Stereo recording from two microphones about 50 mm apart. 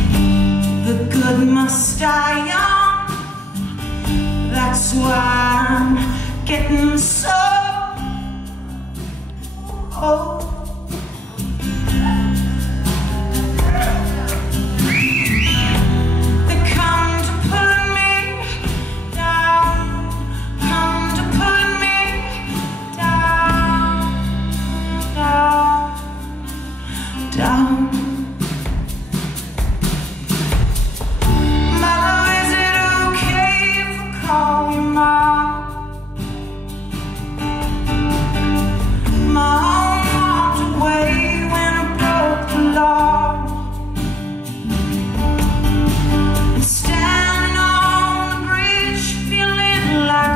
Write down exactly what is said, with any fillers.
the good must die young. That's why I'm getting so old. Down. Mother, is it okay if I call you Mom? Mom walked away when I broke the law, and standing on the bridge feeling like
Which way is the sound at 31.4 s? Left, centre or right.
Left.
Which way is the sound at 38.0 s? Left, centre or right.
Centre.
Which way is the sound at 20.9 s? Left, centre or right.
Left.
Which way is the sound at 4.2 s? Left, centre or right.
Left.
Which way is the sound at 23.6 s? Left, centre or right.
Left.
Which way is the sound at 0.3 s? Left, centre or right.
Left.